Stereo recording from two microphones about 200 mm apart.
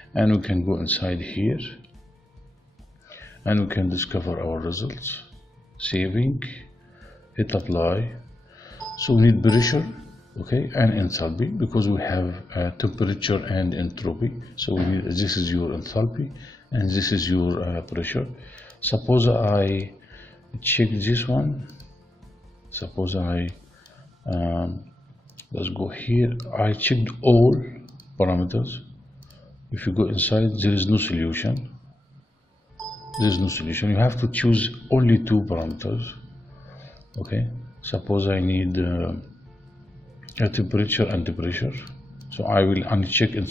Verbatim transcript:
and we can go inside here and we can discover our results. Saving, hit apply. So we need pressure, okay, and enthalpy, because we have uh, temperature and entropy. So we need, this is your enthalpy and this is your uh, pressure. Suppose I check this one. Suppose I um, let's go here. I checked all parameters. If you go inside, there is no solution. There is no solution. You have to choose only two parameters. Okay. Suppose I need uh, a temperature and the pressure. So I will uncheck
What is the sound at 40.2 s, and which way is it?
Speech, 10° left (ahead or behind).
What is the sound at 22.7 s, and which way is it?
Speech, 10° left (ahead or behind).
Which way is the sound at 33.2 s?
15° left (ahead or behind).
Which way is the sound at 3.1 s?
10° left (ahead or behind).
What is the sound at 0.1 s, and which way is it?
Speech, 5° left (ahead or behind).